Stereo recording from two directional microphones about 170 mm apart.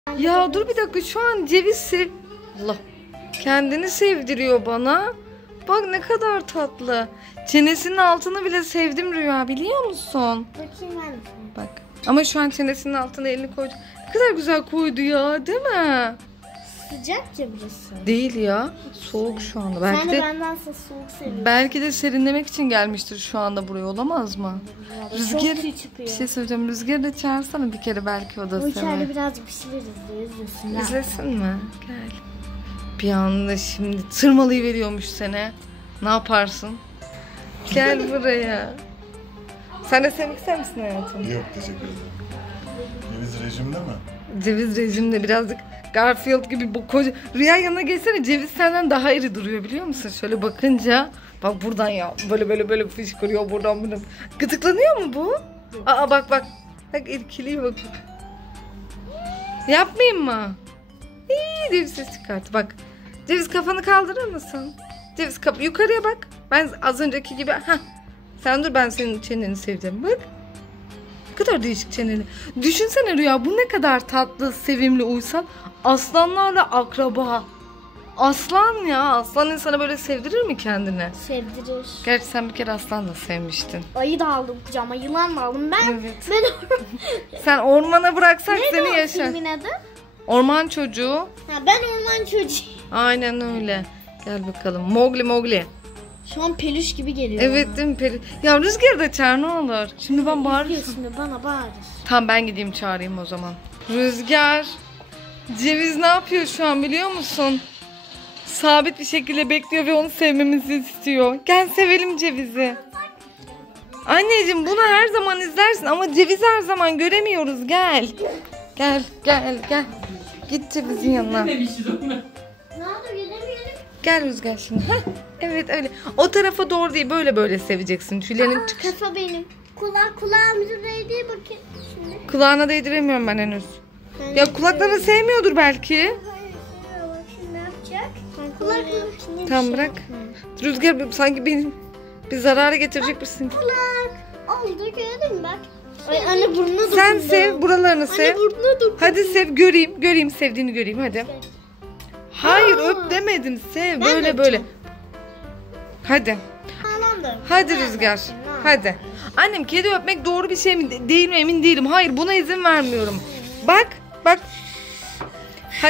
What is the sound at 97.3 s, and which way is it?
A woman's voice, 10° left (ahead or behind).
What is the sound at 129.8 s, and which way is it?
Child singing, 60° right (ahead or behind).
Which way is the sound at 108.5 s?
5° right (ahead or behind).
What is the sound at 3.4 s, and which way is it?
Speech, centre (ahead or behind).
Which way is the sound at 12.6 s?
Centre (ahead or behind).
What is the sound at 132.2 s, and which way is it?
Speech, 10° right (ahead or behind).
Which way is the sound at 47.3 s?
20° right (ahead or behind).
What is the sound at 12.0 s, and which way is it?
Speech, 35° right (ahead or behind).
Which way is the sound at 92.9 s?
Centre (ahead or behind).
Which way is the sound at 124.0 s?
15° right (ahead or behind).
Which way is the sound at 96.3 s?
35° left (ahead or behind).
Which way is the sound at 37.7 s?
5° left (ahead or behind).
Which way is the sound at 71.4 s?
5° left (ahead or behind).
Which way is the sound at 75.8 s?
10° left (ahead or behind).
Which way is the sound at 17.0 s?
45° left (ahead or behind).